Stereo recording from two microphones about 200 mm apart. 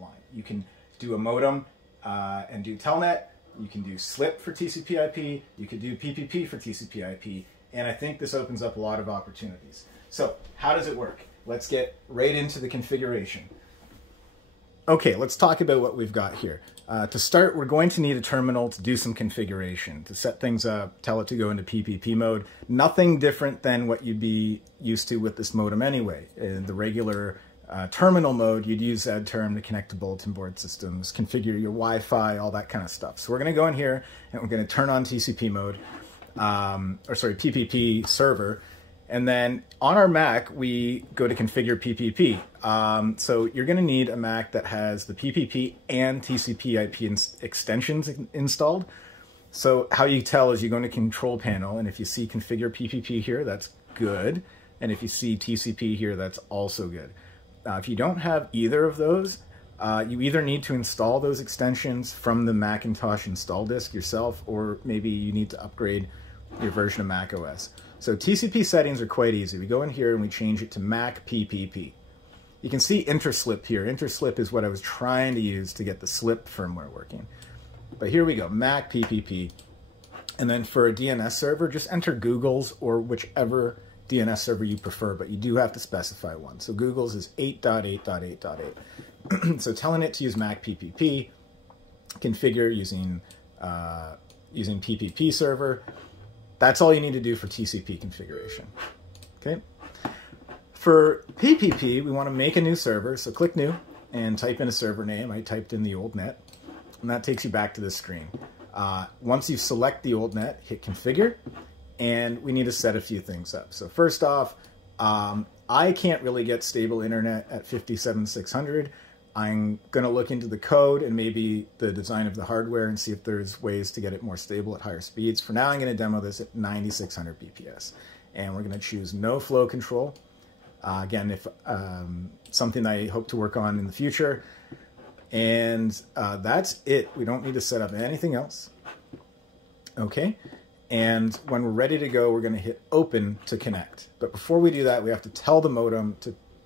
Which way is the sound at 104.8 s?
15° left (ahead or behind).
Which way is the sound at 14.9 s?
10° left (ahead or behind).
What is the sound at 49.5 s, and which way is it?
Speech, 20° left (ahead or behind).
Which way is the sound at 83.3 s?
30° left (ahead or behind).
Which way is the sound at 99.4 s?
20° left (ahead or behind).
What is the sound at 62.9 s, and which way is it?
Speech, 15° left (ahead or behind).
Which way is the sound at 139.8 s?
20° left (ahead or behind).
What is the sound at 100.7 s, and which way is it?
Speech, 15° left (ahead or behind).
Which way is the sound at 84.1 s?
20° left (ahead or behind).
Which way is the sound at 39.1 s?
5° left (ahead or behind).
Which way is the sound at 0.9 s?
15° left (ahead or behind).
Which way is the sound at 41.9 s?
10° left (ahead or behind).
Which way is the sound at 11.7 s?
15° left (ahead or behind).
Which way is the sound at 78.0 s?
20° left (ahead or behind).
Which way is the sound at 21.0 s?
5° left (ahead or behind).